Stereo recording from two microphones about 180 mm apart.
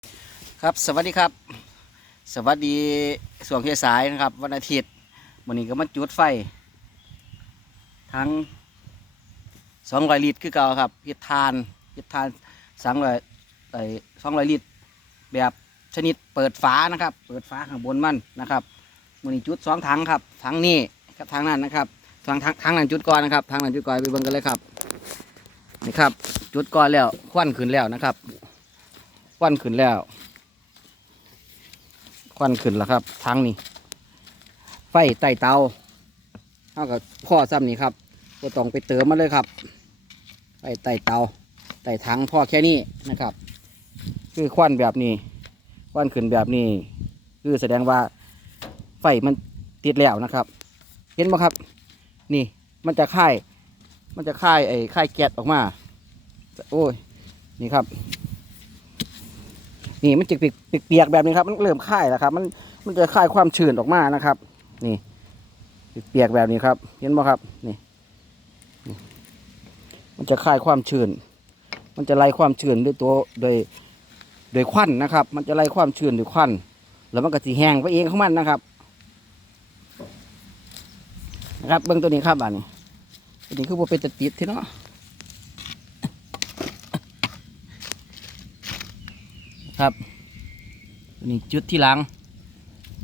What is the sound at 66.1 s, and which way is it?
Speech, 15° right (ahead or behind).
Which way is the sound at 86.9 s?
Centre (ahead or behind).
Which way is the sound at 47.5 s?
15° right (ahead or behind).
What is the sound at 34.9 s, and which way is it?
Speech, 15° right (ahead or behind).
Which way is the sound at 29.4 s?
5° right (ahead or behind).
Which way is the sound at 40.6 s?
20° right (ahead or behind).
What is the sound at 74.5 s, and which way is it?
Speech, 10° right (ahead or behind).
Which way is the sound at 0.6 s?
5° left (ahead or behind).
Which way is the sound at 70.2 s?
30° right (ahead or behind).